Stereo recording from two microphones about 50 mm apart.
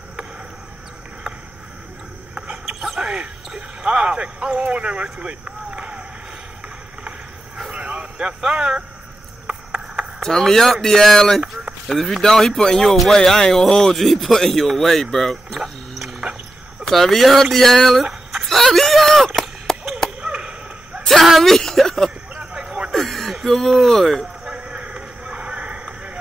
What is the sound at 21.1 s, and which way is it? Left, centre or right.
Speech, centre.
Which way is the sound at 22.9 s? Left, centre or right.
Centre.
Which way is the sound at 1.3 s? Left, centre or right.
Centre.